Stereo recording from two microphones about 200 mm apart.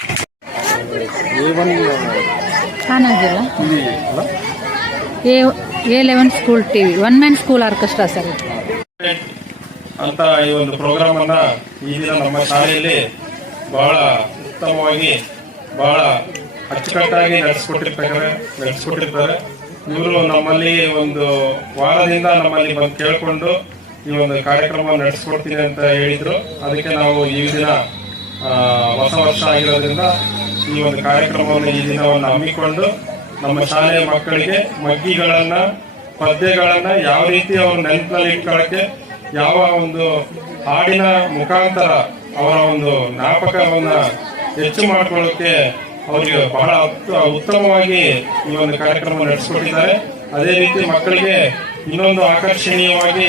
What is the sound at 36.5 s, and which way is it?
A man's voice, 40° right (ahead or behind).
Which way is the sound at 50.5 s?
35° right (ahead or behind).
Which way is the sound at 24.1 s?
45° right (ahead or behind).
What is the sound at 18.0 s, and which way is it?
A man's voice, 40° right (ahead or behind).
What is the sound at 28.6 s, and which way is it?
A man's voice, 40° right (ahead or behind).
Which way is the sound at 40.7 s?
35° right (ahead or behind).